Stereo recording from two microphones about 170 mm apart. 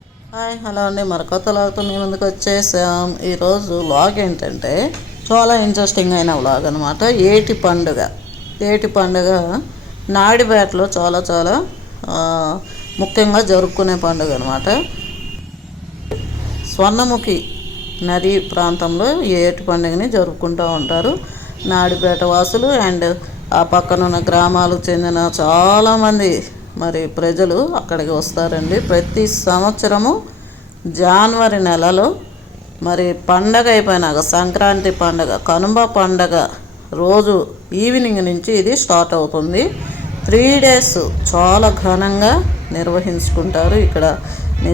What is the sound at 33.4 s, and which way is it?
Speech, 15° left (ahead or behind).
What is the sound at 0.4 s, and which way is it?
Speech, 15° right (ahead or behind).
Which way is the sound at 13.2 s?
15° left (ahead or behind).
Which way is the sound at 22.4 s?
15° left (ahead or behind).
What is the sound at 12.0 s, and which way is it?
Speech, 65° left (ahead or behind).